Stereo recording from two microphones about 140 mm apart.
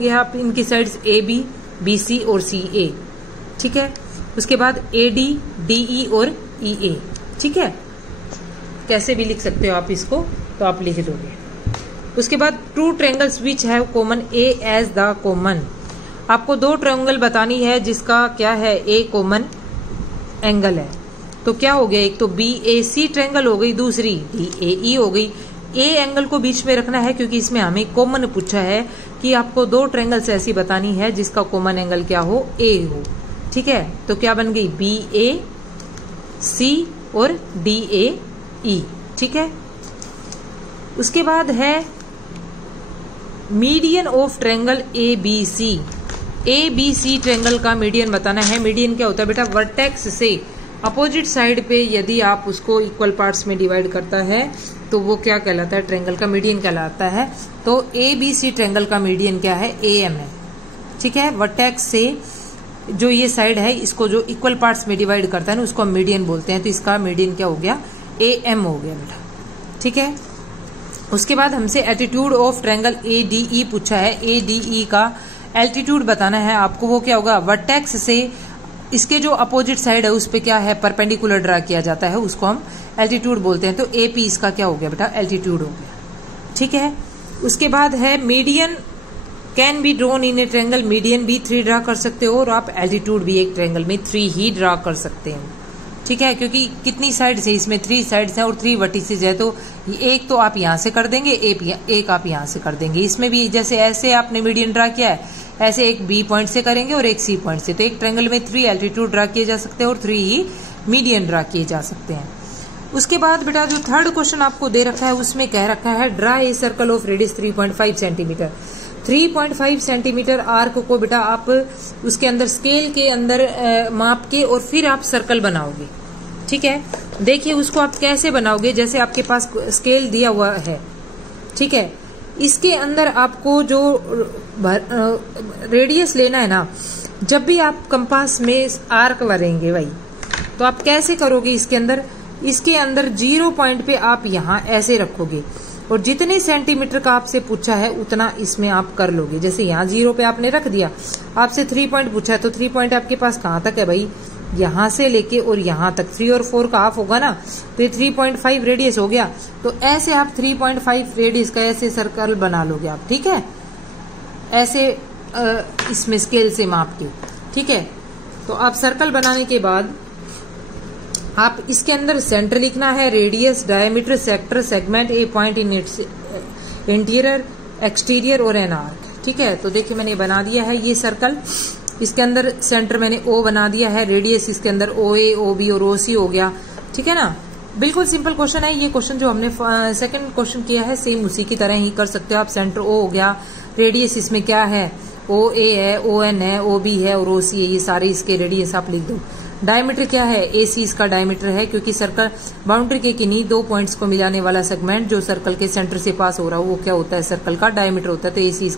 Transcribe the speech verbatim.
ये आप इनकी sides A B, B C और सी ए, ठीक है। उसके बाद ए डी, डी ई और ई ए, ठीक है। कैसे भी लिख सकते हो आप इसको, तो आप लिख दोगे। उसके बाद two triangles which have common A as the common, आपको दो ट्रायंगल बतानी है जिसका क्या है ए कॉमन एंगल है। तो क्या हो गया, एक तो बी ए सी ट्रायंगल हो गई, दूसरी डी ए ई हो गई। ए एंगल को बीच में रखना है क्योंकि इसमें हमें कॉमन पूछा है कि आपको दो ट्रायंगल्स ऐसी बतानी है जिसका कॉमन एंगल क्या हो, ए हो, ठीक है। तो क्या बन गई, बी ए सी और डी ए ई, ठीक है। उसके बाद है median of triangle A B C. A B C triangle का मीडियन बताना है। मीडियन क्या होता है बेटा, वर्टेक्स से अपोजिट साइड पे यदि आप उसको इक्वल पार्ट्स में डिवाइड करता है तो वो क्या कहलाता है, ट्रायंगल का मीडियन कहलाता है। तो ए बी सी ट्रायंगल का मीडियन क्या है, ए एम है, ठीक है। वर्टेक्स से जो ये साइड है इसको जो इक्वल पार्ट्स में डिवाइड करता है ना उसको हम मीडियन बोलते हैं। तो इसका मीडियन क्या हो गया, ए एम हो गया बेटा, ठीक है। उसके बाद हमसे altitude of triangle A D E पूछा है। ए डी ई का एल्टीट्यूड बताना है आपको। वो क्या होगा, वर्टेक्स से इसके जो अपोजिट साइड है उस पे क्या है, परपेंडिकुलर ड्रा किया जाता है, उसको हम एल्टीट्यूड बोलते हैं। तो ए पी इसका क्या हो गया बेटा, एल्टीट्यूड हो गया, ठीक है। उसके बाद है median can be drawn in A triangle. Median भी थ्री ड्रा कर सकते हो और आप एल्टीट्यूड भी एक ट्रायंगल में थ्री ही ड्रा कर सकते हो, ठीक है। क्योंकि कितनी साइड्स है इसमें, थ्री साइड्स हैं और थ्री वर्टिसेज है। तो एक तो आप यहां से कर देंगे, एक आप यहां से कर देंगे। इसमें भी जैसे ऐसे आपने मीडियन ड्रा किया है, ऐसे एक बी पॉइंट से करेंगे और एक सी पॉइंट से। तो एक ट्रायंगल में थ्री एल्टीट्यूड ड्रा किए जा सकते हैं और थ्री ही मीडियन ड्रा किए जा सकते हैं। उसके बाद बेटा जो थर्ड क्वेश्चन आपको दे रखा है उसमें कह रखा है draw a circle of radius three point five centimetre. Three point five centimetre arc को बेटा आप उसके अंदर स्केल के अंदर माप के और फिर आप सर्कल बनाओगे, ठीक है। देखिए उसको आप कैसे बनाओगे, जैसे आपके पास स्केल दिया हुआ है, ठीक है। इसके अंदर आपको जो रेडियस लेना है ना, जब भी आप कंपास में आर्क भरेंगे भाई, तो आप कैसे करोगे, इसके अंदर इसके अंदर जीरो पॉइंट पे आप यहाँ ऐसे रखोगे और जितने सेंटीमीटर का आपसे पूछा है उतना इसमें आप कर लोगे। जैसे यहाँ जीरो पे आपने रख दिया, आपसे थ्री पॉइंट पूछा है तो थ्री पॉइंट आपके पास कहाँ तक है भाई, यहाँ से लेके और यहाँ तक। थ्री और फोर का हाफ होगा ना, तो ये थ्री पॉइंट फाइव रेडियस हो गया। तो ऐसे आप थ्री पॉइंट फाइव रेडियस का ऐसे सर्कल बना लोगे आप, ठीक है। ऐसे इसमें स्केल से माप के, ठीक है। तो आप सर्कल बनाने के बाद आप इसके अंदर सेंटर लिखना है, radius, diameter, sector, segment, A point in its interior, exterior और एन आर्क, ठीक है। तो देखिए मैंने बना दिया है ये सर्कल। इसके अंदर सेंटर मैंने ओ बना दिया है, रेडियस इसके अंदर ओ ए, ओ बी और ओ सी हो गया, ठीक है ना। बिल्कुल सिंपल क्वेश्चन है ये। क्वेश्चन जो हमने सेकंड क्वेश्चन किया है सेम उसी की तरह ही कर सकते हो आप। सेंटर ओ हो गया, रेडियस इसमें क्या है, ओ ए है, ओ एन है, ओ बी है और ओ सी है, ये सारे इसके रेडियस आप लिख दो। डायमीटर क्या है, ए सी इसका डायमीटर है, क्योंकि सर्कल बाउंड्री के किन्हीं दो पॉइंट्स को मिलाने वाला सेगमेंट जो सर्कल के सेंटर से पास हो रहा है वो क्या होता है, सर्कल का डायमीटर होता है। तो ए सी इसका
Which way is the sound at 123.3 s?
15° right (ahead or behind).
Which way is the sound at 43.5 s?
15° right (ahead or behind).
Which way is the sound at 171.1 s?
25° right (ahead or behind).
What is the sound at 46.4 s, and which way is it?
A woman's voice, 5° right (ahead or behind).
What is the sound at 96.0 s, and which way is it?
A woman's voice, 15° right (ahead or behind).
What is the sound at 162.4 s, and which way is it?
A woman's voice, 25° right (ahead or behind).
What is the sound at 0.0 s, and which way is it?
A woman's voice, 15° right (ahead or behind).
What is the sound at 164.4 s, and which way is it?
A woman's voice, 25° right (ahead or behind).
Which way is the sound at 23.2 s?
10° right (ahead or behind).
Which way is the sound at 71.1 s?
20° right (ahead or behind).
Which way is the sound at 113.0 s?
25° right (ahead or behind).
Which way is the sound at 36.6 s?
10° right (ahead or behind).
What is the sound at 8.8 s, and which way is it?
A woman's voice, 20° right (ahead or behind).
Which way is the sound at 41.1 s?
15° right (ahead or behind).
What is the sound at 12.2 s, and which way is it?
A woman's voice, 15° right (ahead or behind).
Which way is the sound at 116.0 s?
25° right (ahead or behind).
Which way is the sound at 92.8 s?
20° right (ahead or behind).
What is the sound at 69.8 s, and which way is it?
A woman's voice, 20° right (ahead or behind).